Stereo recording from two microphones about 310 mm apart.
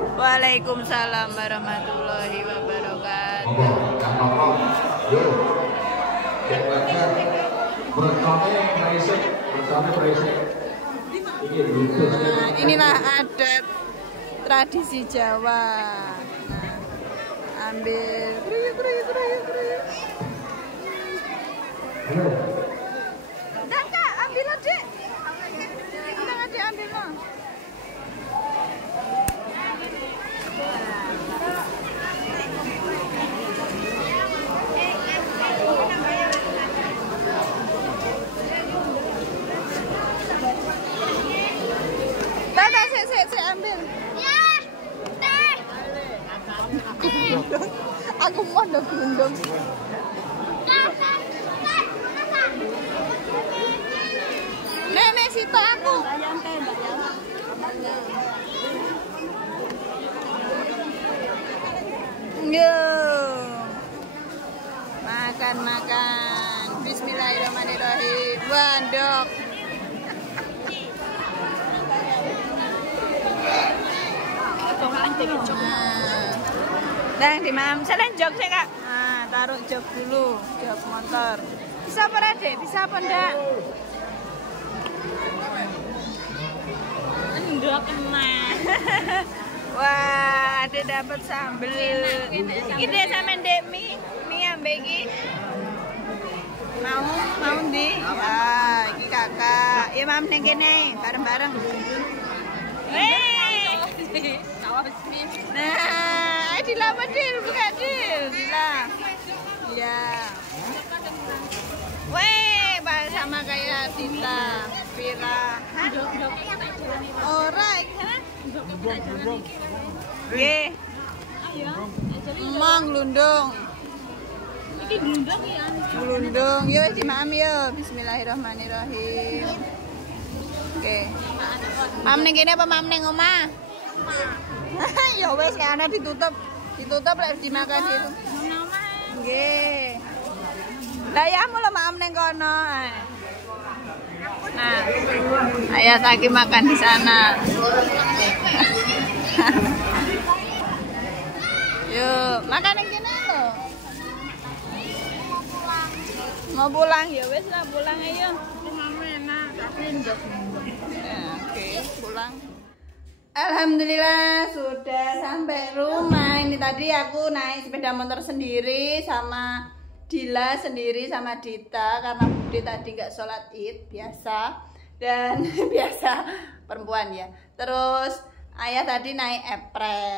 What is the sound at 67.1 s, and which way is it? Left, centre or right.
Speech, centre.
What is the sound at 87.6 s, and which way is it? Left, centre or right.
Speech, left.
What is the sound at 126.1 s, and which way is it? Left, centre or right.
Speech, centre.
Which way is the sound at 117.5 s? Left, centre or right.
Centre.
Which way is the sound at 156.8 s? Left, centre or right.
Centre.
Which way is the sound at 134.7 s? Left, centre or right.
Centre.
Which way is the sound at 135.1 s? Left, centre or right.
Centre.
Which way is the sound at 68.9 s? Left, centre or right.
Centre.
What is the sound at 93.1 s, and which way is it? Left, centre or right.
Speech, centre.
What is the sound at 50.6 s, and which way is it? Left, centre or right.
Children playing, left.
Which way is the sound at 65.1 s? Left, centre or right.
Centre.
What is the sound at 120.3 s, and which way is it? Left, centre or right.
Speech, centre.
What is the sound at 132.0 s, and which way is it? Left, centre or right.
A woman's voice, centre.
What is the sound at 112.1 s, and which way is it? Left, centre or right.
Sheep, centre.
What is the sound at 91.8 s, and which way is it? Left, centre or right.
Speech, left.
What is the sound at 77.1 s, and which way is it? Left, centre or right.
Speech, centre.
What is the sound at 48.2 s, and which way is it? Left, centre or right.
Speech, centre.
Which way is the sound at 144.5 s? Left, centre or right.
Centre.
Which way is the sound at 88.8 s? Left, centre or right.
Centre.